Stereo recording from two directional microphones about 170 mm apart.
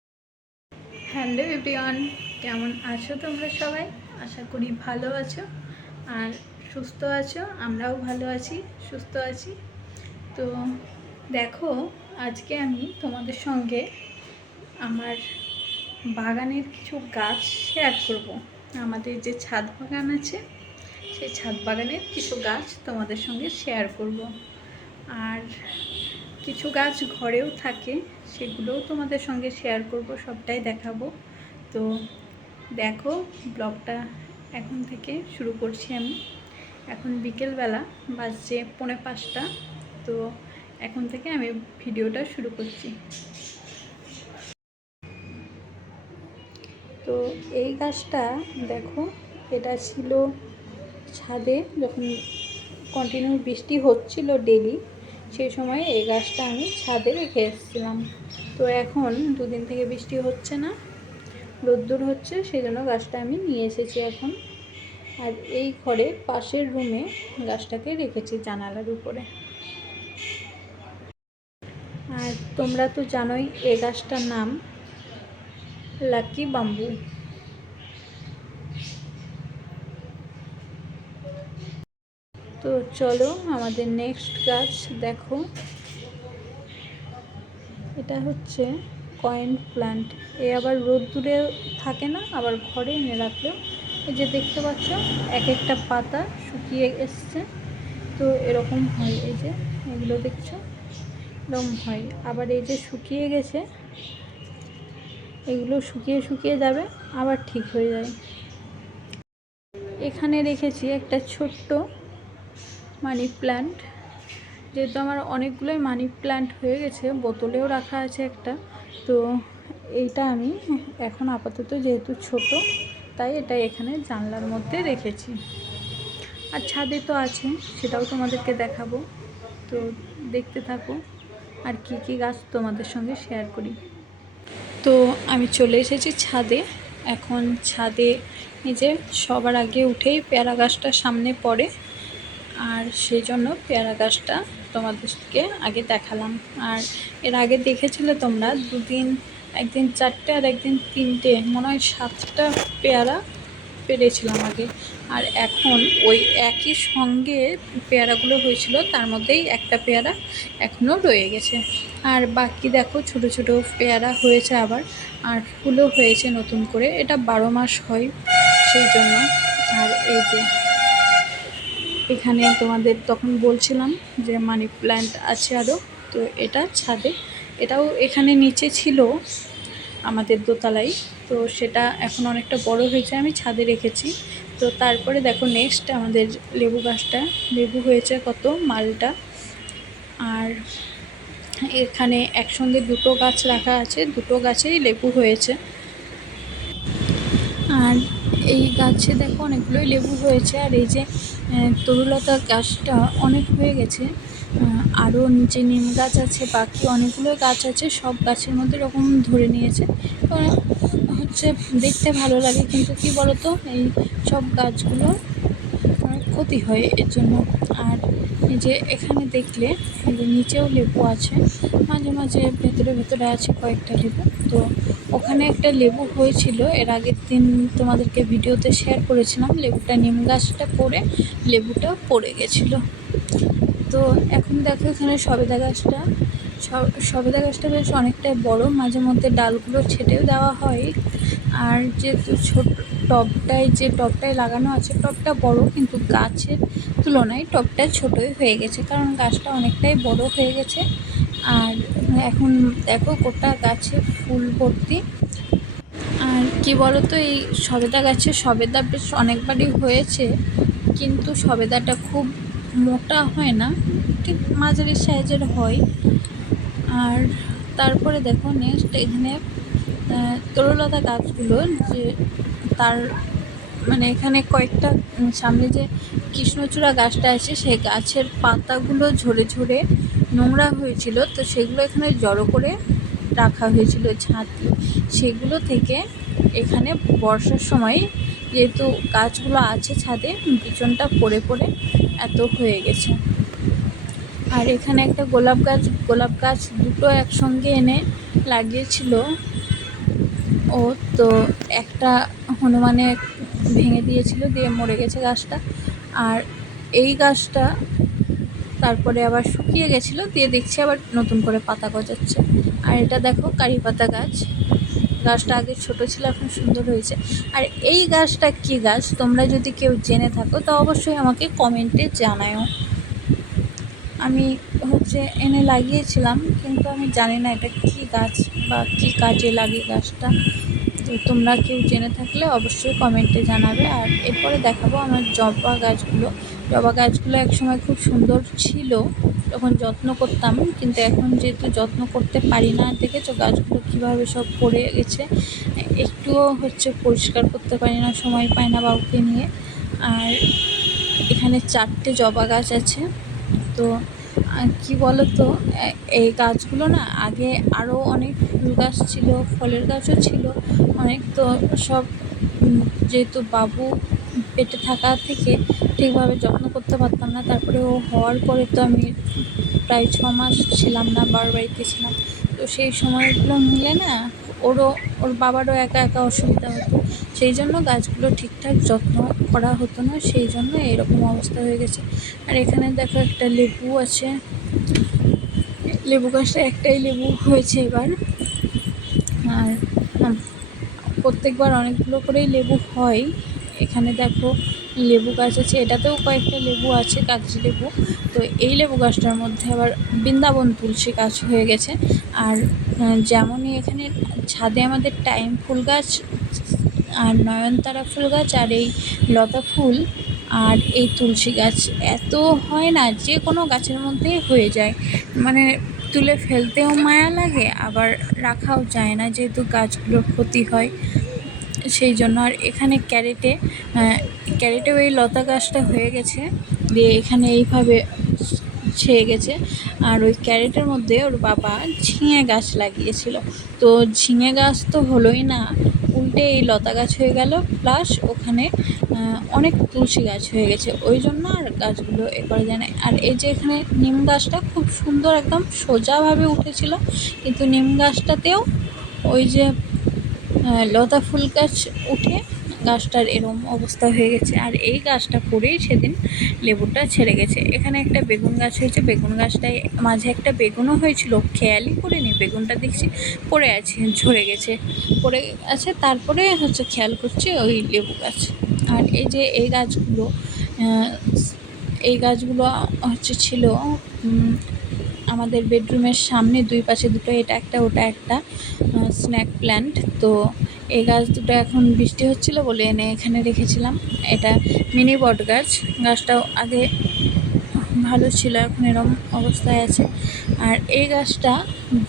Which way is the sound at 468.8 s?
30° right (ahead or behind).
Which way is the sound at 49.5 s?
15° left (ahead or behind).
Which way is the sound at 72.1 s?
15° left (ahead or behind).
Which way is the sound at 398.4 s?
30° right (ahead or behind).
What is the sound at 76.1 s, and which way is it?
A woman's voice, 10° left (ahead or behind).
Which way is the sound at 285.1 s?
15° right (ahead or behind).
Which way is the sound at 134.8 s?
20° right (ahead or behind).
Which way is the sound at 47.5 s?
10° left (ahead or behind).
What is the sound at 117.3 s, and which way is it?
A woman's voice, 10° right (ahead or behind).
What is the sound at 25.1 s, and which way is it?
A woman's voice, 15° left (ahead or behind).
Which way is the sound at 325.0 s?
25° right (ahead or behind).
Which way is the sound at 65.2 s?
30° left (ahead or behind).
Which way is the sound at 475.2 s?
30° right (ahead or behind).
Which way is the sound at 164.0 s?
25° right (ahead or behind).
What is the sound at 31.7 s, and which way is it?
A woman's voice, 10° left (ahead or behind).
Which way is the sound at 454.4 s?
30° right (ahead or behind).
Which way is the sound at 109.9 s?
Centre (ahead or behind).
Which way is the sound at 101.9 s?
10° left (ahead or behind).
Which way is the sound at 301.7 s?
20° right (ahead or behind).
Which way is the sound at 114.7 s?
Centre (ahead or behind).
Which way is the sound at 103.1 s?
10° right (ahead or behind).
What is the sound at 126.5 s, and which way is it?
A woman's voice, 5° right (ahead or behind).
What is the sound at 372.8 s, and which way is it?
Speech, 35° right (ahead or behind).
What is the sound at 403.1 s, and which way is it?
A woman's voice, 30° right (ahead or behind).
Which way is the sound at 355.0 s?
25° right (ahead or behind).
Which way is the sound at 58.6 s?
10° left (ahead or behind).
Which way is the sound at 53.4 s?
25° left (ahead or behind).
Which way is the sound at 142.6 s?
15° right (ahead or behind).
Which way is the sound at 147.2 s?
20° right (ahead or behind).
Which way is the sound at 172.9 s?
20° right (ahead or behind).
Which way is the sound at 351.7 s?
25° right (ahead or behind).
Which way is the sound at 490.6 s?
35° right (ahead or behind).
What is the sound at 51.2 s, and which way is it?
A woman's voice, 25° left (ahead or behind).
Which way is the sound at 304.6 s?
20° right (ahead or behind).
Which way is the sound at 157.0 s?
35° right (ahead or behind).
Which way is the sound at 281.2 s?
15° right (ahead or behind).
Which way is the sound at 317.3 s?
20° right (ahead or behind).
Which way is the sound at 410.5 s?
30° right (ahead or behind).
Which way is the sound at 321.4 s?
35° right (ahead or behind).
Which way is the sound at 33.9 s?
10° left (ahead or behind).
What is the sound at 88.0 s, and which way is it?
A woman's voice, 30° right (ahead or behind).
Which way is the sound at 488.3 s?
30° right (ahead or behind).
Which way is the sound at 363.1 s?
30° right (ahead or behind).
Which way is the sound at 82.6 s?
Centre (ahead or behind).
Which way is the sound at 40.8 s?
10° left (ahead or behind).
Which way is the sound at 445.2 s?
30° right (ahead or behind).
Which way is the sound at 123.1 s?
10° left (ahead or behind).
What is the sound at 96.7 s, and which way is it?
A woman's voice, 5° right (ahead or behind).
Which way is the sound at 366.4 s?
30° right (ahead or behind).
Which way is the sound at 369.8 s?
30° right (ahead or behind).